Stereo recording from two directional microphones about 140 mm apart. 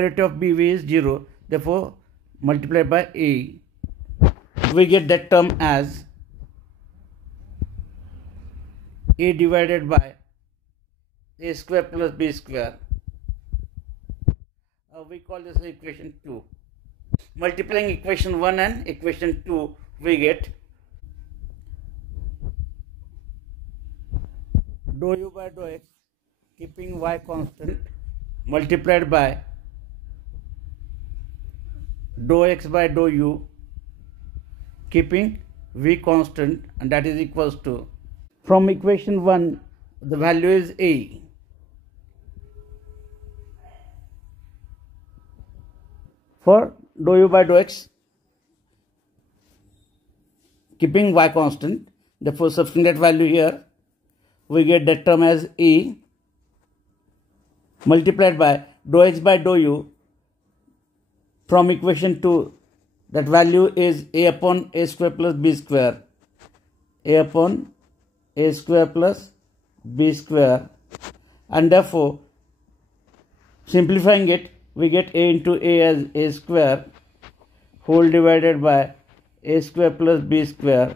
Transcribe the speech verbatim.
rate of B V is zero. Therefore, multiply by A. We get that term as A divided by A square plus B square. Uh, we call this equation two. Multiplying equation one and equation two, we get dou u by dou x, keeping y constant, multiplied by dou x by dou u, keeping v constant, and that is equals to, from equation one, the value is A. For dou u by dou x, keeping y constant, therefore substituting that value here, we get that term as A multiplied by dou x by dou u. From equation two, that value is A upon A square plus B square. A upon A square plus B square, and therefore simplifying it, we get A into A as A square whole divided by A square plus B square,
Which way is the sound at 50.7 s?
35° left (ahead or behind).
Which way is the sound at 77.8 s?
15° left (ahead or behind).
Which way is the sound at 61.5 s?
25° left (ahead or behind).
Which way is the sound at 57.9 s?
30° left (ahead or behind).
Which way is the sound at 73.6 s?
20° left (ahead or behind).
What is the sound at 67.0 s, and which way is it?
Speech, 25° left (ahead or behind).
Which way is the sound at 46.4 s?
20° left (ahead or behind).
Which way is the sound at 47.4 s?
30° left (ahead or behind).